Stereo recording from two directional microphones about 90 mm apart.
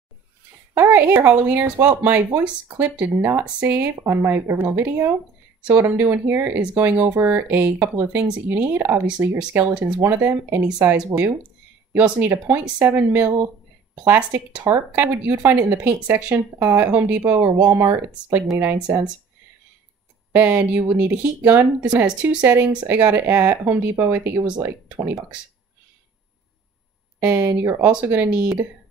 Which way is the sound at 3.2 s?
30° right (ahead or behind).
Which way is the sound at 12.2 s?
25° right (ahead or behind).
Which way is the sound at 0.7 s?
25° right (ahead or behind).